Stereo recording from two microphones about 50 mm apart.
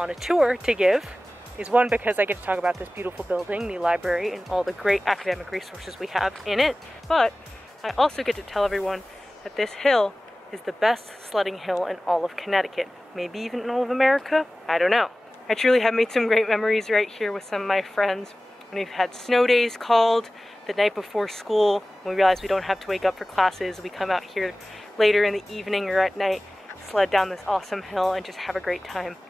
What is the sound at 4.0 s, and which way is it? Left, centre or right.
Speech, centre.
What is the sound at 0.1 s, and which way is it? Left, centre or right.
Speech, centre.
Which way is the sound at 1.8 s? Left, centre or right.
Right.